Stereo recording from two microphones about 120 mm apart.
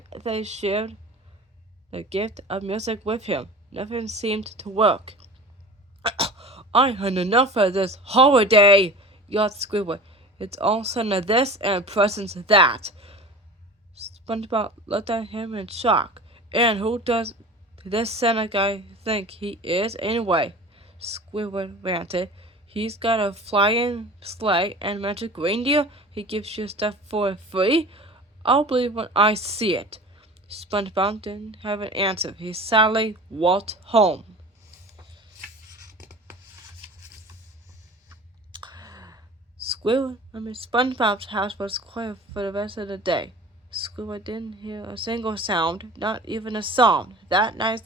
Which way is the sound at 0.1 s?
60° right (ahead or behind).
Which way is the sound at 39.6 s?
50° right (ahead or behind).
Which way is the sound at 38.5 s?
40° right (ahead or behind).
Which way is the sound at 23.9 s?
55° right (ahead or behind).